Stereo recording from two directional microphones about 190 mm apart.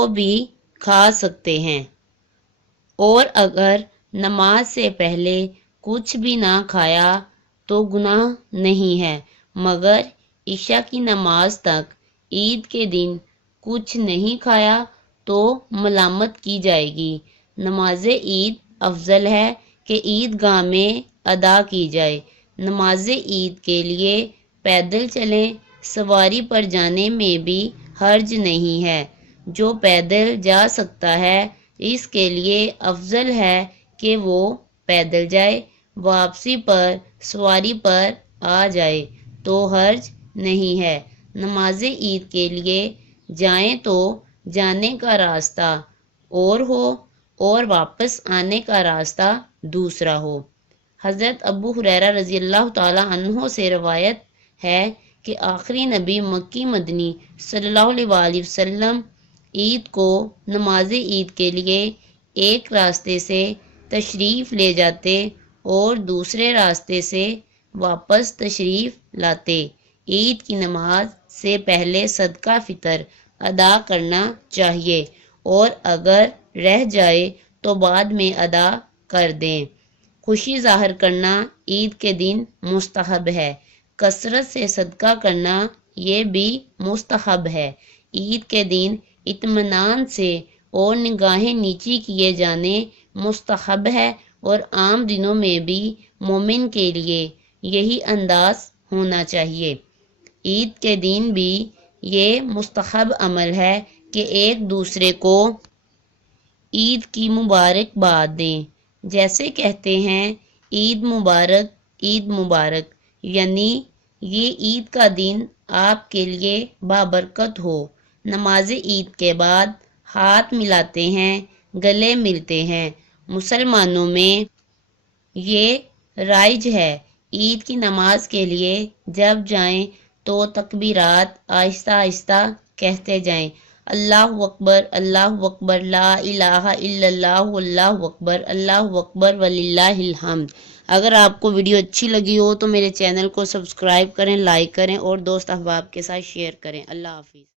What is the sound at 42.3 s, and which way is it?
A woman's voice, 40° right (ahead or behind).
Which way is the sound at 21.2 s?
35° right (ahead or behind).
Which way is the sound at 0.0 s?
35° right (ahead or behind).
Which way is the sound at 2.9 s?
30° right (ahead or behind).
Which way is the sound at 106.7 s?
30° right (ahead or behind).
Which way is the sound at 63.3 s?
40° right (ahead or behind).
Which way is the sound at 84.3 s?
35° right (ahead or behind).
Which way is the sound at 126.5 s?
35° right (ahead or behind).